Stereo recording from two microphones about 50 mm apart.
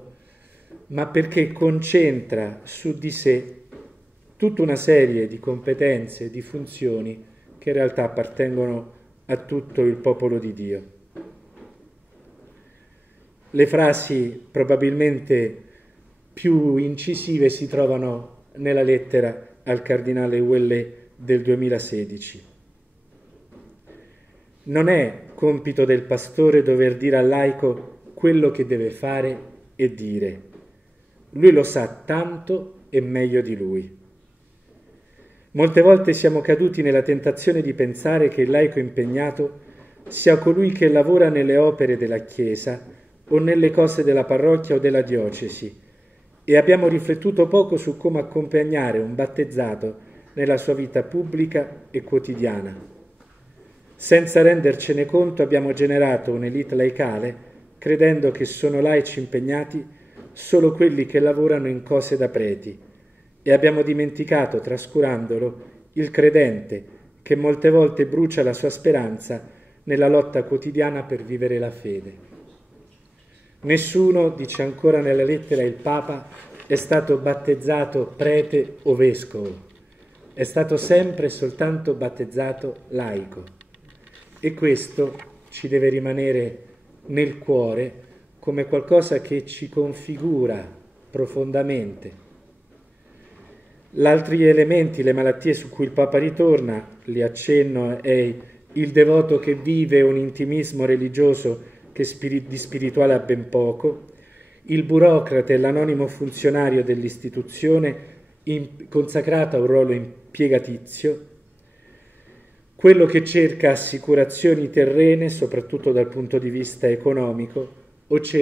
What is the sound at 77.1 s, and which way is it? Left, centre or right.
Speech, right.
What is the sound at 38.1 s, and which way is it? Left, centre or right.
Speech, right.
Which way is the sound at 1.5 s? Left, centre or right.
Right.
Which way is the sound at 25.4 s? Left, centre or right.
Right.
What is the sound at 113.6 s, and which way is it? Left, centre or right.
Speech, left.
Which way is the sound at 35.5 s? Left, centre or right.
Right.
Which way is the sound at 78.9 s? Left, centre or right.
Right.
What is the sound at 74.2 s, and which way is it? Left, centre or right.
A man's voice, right.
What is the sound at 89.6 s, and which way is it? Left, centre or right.
Speech, right.